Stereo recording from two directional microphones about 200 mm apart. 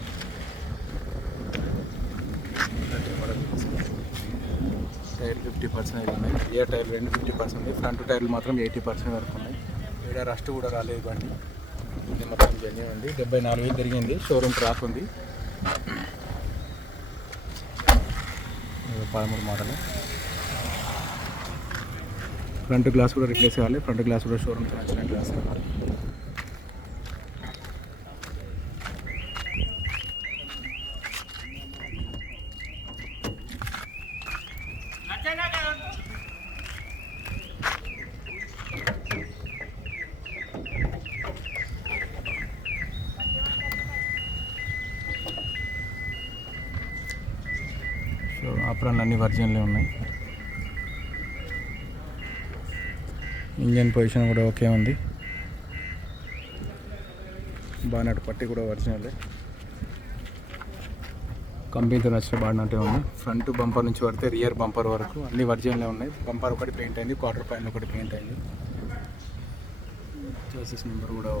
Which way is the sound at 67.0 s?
20° left (ahead or behind).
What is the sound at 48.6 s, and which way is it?
Speech, 10° left (ahead or behind).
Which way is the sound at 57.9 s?
5° left (ahead or behind).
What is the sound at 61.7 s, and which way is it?
Speech, 5° right (ahead or behind).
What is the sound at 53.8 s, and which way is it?
Speech, 5° left (ahead or behind).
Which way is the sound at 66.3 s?
10° left (ahead or behind).